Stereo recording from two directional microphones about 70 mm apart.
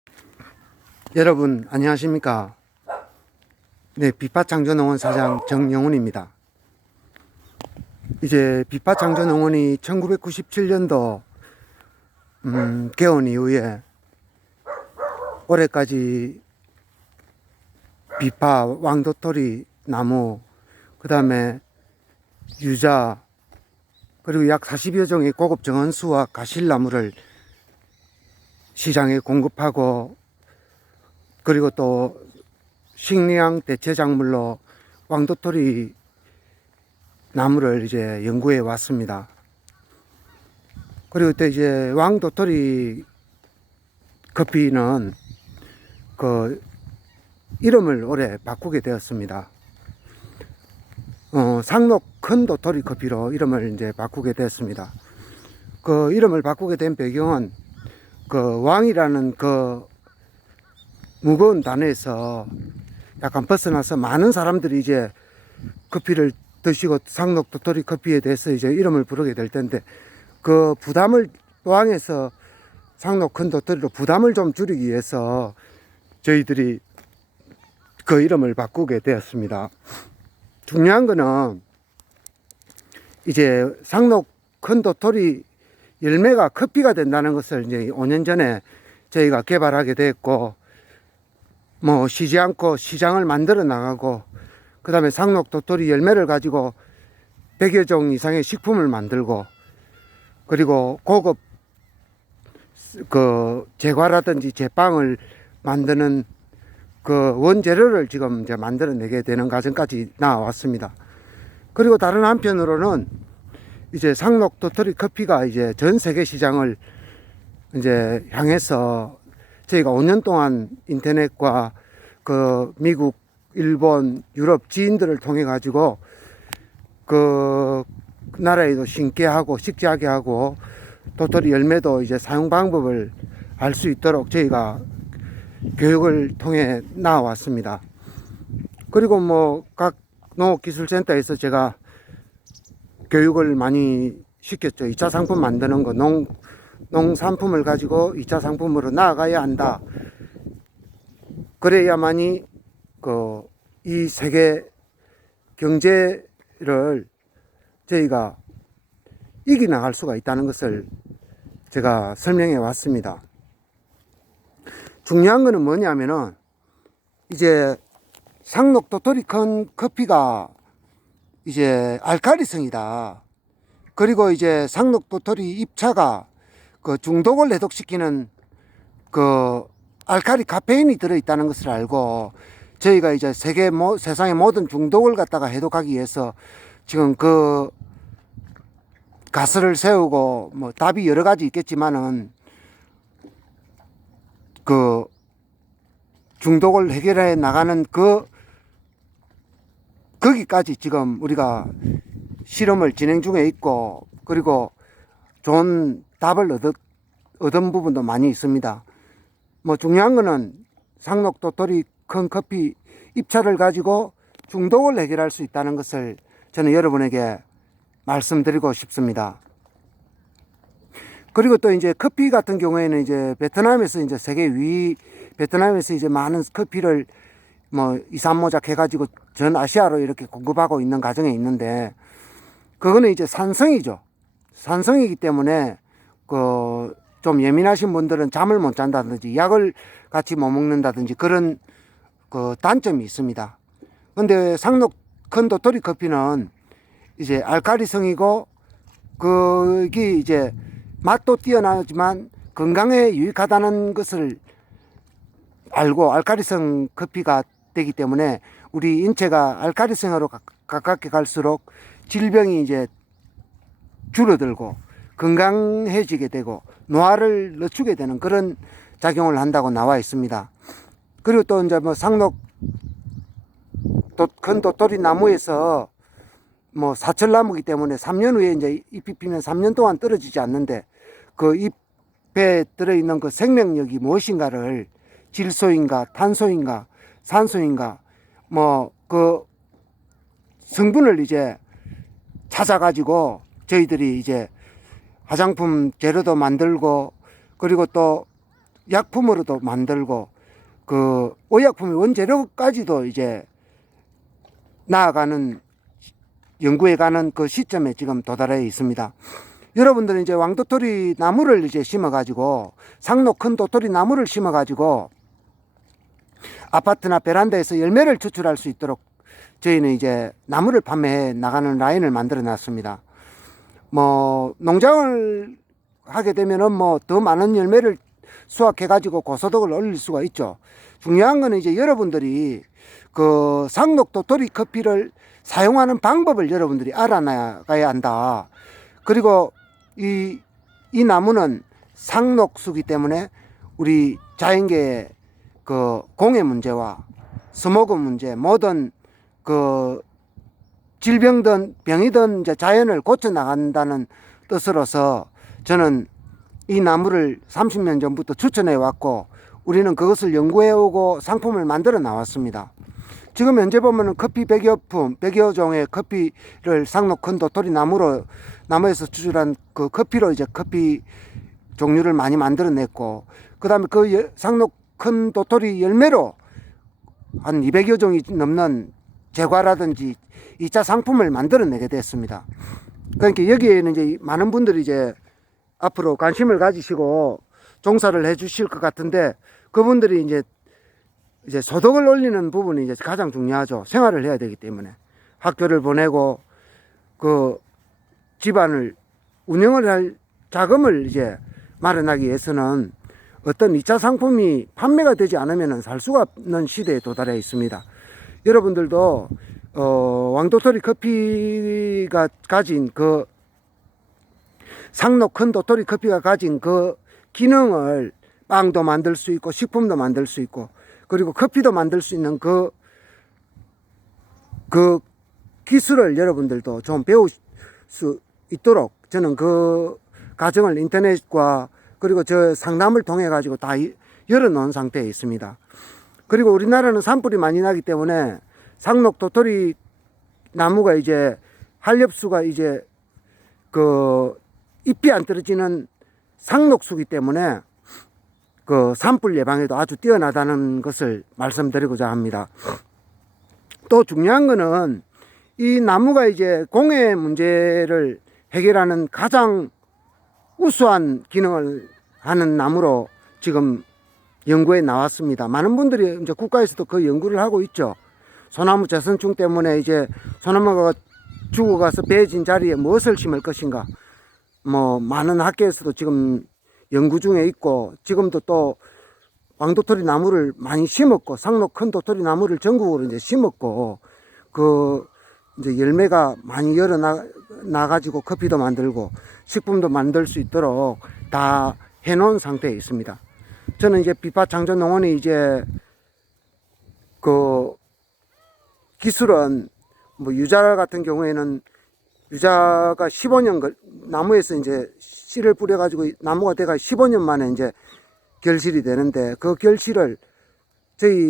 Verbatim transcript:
여러분 안녕하십니까? 네, 빛밭창조농원 사장 정영훈입니다. 이제 빛밭창조농원이 천구백구십칠 년도 음, 개원 이후에 올해까지 비파, 왕도토리 나무, 그 다음에 유자, 그리고 약 사십여 종의 고급 정원수와 가실나무를 시장에 공급하고, 그리고 또 식량 대체 작물로 왕도토리 나무를 이제 연구해 왔습니다. 그리고 또 이제 왕도토리 커피는 그 이름을 올해 바꾸게 되었습니다. 어, 상록 큰 도토리 커피로 이름을 이제 바꾸게 되었습니다. 그 이름을 바꾸게 된 배경은 그 왕이라는 그 무거운 단어에서 약간 벗어나서 많은 사람들이 이제 커피를 드시고 상록 도토리 커피에 대해서 이제 이름을 부르게 될 텐데, 그 부담을 왕에서 상록 큰 도토리로 부담을 좀 줄이기 위해서 저희들이 그 이름을 바꾸게 되었습니다. 중요한 거는 이제 상록 큰 도토리 열매가 커피가 된다는 것을 이제 오 년 전에 저희가 개발하게 됐고, 뭐 쉬지 않고 시장을 만들어 나가고, 그 다음에 상록 도토리 열매를 가지고 백여 종 이상의 식품을 만들고, 그리고 고급 그 제과라든지 제빵을 만드는 그 원재료를 지금 이제 만들어내게 되는 과정까지 나왔습니다. 그리고 다른 한편으로는 이제 상록 도토리 커피가 이제 전 세계 시장을 이제 향해서 저희가 오 년 동안 인터넷과 그 미국, 일본, 유럽 지인들을 통해 가지고 그 나라에도 신게 하고 식재하게 하고 도토리 열매도 이제 사용 방법을 알 수 있도록 저희가 교육을 통해 나왔습니다. 그리고 뭐 각 농업기술센터에서 제가 교육을 많이 시켰죠. 이 차 상품 만드는 거, 농, 농산품을 가지고 이 차 상품으로 나아가야 한다. 그래야만이 그 이 세계 경제를 저희가 이겨나갈 수가 있다는 것을 제가 설명해 왔습니다. 중요한 거는 뭐냐면은 이제 상록 도토리 큰 커피가 이제 알칼리성이다. 그리고 이제 상록 도토리 잎차가 그 중독을 해독시키는 그 알칼리 카페인이 들어있다는 것을 알고, 저희가 이제 세계 모, 세상의 모든 중독을 갖다가 해독하기 위해서 지금 그 가설을 세우고, 뭐 답이 여러 가지 있겠지만은 그 중독을 해결해 나가는 그 거기까지 지금 우리가 실험을 진행 중에 있고, 그리고 좋은 답을 얻, 얻은 부분도 많이 있습니다. 뭐 중요한 거는 상록 도토리 큰 커피 잎차를 가지고 중독을 해결할 수 있다는 것을 저는 여러분에게 말씀드리고 싶습니다. 그리고 또 이제 커피 같은 경우에는 이제 베트남에서 이제 세계 위 베트남에서 이제 많은 커피를 뭐 이삼모작 해가지고 전 아시아로 이렇게 공급하고 있는 과정에 있는데, 그거는 이제 산성이죠. 산성이기 때문에 그 좀 예민하신 분들은 잠을 못 잔다든지 약을 같이 못 먹는다든지 그런 그 단점이 있습니다. 근데 상록 큰 도토리 커피는 이제 알칼리성이고, 그게 이제 맛도 뛰어나지만 건강에 유익하다는 것을 알고 알칼리성 커피가 되기 때문에 우리 인체가 알칼리성으로 가깝게 갈수록 질병이 이제 줄어들고 건강해지게 되고 노화를 늦추게 되는 그런 작용을 한다고 나와 있습니다. 그리고 또 이제 뭐 상록 큰 도토리 나무에서 뭐 사철나무이기 때문에 삼 년 후에 이제 잎이 피면 삼 년 동안 떨어지지 않는데 그 잎에 들어있는 그 생명력이 무엇인가를 질소인가 탄소인가 산소인가 뭐 그 성분을 이제 찾아가지고 저희들이 이제 화장품 재료도 만들고 그리고 또 약품으로도 만들고 그 의약품의 원재료까지도 이제 나아가는 연구해 가는 그 시점에 지금 도달해 있습니다. 여러분들은 이제 왕도토리 나무를 이제 심어 가지고 상록 큰 도토리 나무를 심어 가지고 아파트나 베란다에서 열매를 추출할 수 있도록 저희는 이제 나무를 판매해 나가는 라인을 만들어 놨습니다. 뭐 농장을 하게 되면은 뭐 더 많은 열매를 수확해 가지고 고소득을 올릴 수가 있죠. 중요한 거는 이제 여러분들이 그 상록 도토리 커피를 사용하는 방법을 여러분들이 알아놔야 한다. 그리고 이, 이 나무는 상록수기 때문에 우리 자연계의 그 공해 문제와 스모그 문제, 모든 그 질병든 병이든 이제 자연을 고쳐 나간다는 뜻으로서 저는 이 나무를 삼십 년 전부터 추천해 왔고 우리는 그것을 연구해 오고 상품을 만들어 나왔습니다. 지금 현재 보면은 커피 백여 품, 백여 종의 커피를 상록 큰 도토리 나무로, 나무에서 추출한 그 커피로 이제 커피 종류를 많이 만들어 냈고, 그 다음에 그 상록 큰 도토리 열매로 한 이백여 종이 넘는 제과라든지 이 차 상품을 만들어 내게 됐습니다. 그러니까 여기에는 이제 많은 분들이 이제 앞으로 관심을 가지시고 종사를 해 주실 것 같은데, 그분들이 이제 이제 소득을 올리는 부분이 이제 가장 중요하죠. 생활을 해야 되기 때문에 학교를 보내고 그 집안을 운영을 할 자금을 이제 마련하기 위해서는 어떤 이 차 상품이 판매가 되지 않으면 살 수가 없는 시대에 도달해 있습니다. 여러분들도 어, 왕도토리 커피가 가진 그 상록 큰 도토리 커피가 가진 그 기능을 빵도 만들 수 있고 식품도 만들 수 있고 그리고 커피도 만들 수 있는 그, 그 기술을 여러분들도 좀 배울 수 있도록 저는 그 과정을 인터넷과 그리고 저 상담을 통해 가지고 다 열어놓은 상태에 있습니다. 그리고 우리나라는 산불이 많이 나기 때문에 상록 도토리 나무가 이제 한렵수가 이제 그 잎이 안 떨어지는 상록수기 때문에 그 산불 예방에도 아주 뛰어나다는 것을 말씀드리고자 합니다. 또 중요한 거는 이 나무가 이제 공해 문제를 해결하는 가장 우수한 기능을 하는 나무로 지금 연구에 나왔습니다. 많은 분들이 이제 국가에서도 그 연구를 하고 있죠. 소나무 재선충 때문에 이제 소나무가 죽어가서 베어진 자리에 무엇을 심을 것인가. 뭐 많은 학계에서도 지금 연구 중에 있고, 지금도 또 왕도토리 나무를 많이 심었고, 상록 큰 도토리 나무를 전국으로 이제 심었고, 그 이제 열매가 많이 열어 나, 나가지고 커피도 만들고 식품도 만들 수 있도록 다 해놓은 상태에 있습니다. 저는 이제 빛밭 창조농원이 이제 그 기술은 뭐 유자 같은 경우에는 유자가 십오 년 걸, 나무에서 이제 씨를 뿌려가지고 나무가 돼가 십오 년 만에 이제 결실이 되는데, 그 결실을 저희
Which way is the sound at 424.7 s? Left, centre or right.
Left.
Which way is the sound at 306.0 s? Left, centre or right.
Left.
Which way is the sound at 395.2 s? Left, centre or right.
Left.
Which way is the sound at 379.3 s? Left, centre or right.
Left.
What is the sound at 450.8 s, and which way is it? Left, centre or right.
Speech, left.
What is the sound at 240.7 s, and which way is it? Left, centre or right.
Speech, left.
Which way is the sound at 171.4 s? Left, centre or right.
Centre.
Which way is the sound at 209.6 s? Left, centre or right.
Left.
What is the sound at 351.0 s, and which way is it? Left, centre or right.
Speech, left.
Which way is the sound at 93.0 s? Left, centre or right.
Left.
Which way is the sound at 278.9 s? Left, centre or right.
Left.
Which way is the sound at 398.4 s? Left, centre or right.
Left.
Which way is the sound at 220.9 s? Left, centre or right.
Left.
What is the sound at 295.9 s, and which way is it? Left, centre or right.
A man's voice, centre.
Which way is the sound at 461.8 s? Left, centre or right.
Left.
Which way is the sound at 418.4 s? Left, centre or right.
Left.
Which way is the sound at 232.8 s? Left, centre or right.
Left.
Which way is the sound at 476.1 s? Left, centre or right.
Left.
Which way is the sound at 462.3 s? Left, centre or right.
Left.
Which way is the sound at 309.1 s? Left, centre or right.
Left.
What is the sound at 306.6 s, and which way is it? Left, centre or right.
Speech, left.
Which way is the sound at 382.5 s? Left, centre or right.
Left.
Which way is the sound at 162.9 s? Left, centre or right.
Left.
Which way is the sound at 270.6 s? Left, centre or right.
Left.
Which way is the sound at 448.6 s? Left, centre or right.
Left.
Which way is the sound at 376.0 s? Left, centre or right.
Left.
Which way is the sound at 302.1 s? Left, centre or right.
Left.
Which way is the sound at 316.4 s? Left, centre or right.
Centre.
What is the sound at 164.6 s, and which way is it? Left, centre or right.
Speech, left.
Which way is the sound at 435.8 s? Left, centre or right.
Left.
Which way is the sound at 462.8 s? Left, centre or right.
Left.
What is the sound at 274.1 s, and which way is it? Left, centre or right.
Speech, left.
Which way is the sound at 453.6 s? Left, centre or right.
Centre.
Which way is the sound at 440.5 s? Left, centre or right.
Left.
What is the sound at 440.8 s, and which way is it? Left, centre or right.
Speech, left.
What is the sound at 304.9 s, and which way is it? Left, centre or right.
Speech, left.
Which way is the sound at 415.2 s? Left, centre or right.
Left.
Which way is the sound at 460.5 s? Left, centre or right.
Left.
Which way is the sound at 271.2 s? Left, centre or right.
Left.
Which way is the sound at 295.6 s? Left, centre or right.
Left.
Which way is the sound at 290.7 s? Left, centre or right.
Left.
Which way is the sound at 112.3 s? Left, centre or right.
Centre.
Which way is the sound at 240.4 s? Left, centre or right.
Left.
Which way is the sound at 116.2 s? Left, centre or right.
Left.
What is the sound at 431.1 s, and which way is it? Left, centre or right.
Speech, left.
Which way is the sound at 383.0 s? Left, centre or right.
Left.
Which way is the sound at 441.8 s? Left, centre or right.
Left.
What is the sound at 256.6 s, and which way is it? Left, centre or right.
Speech, left.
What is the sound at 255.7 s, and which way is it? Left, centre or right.
Speech, left.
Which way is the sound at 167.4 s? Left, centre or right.
Left.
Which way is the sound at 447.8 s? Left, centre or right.
Left.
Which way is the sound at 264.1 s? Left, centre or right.
Left.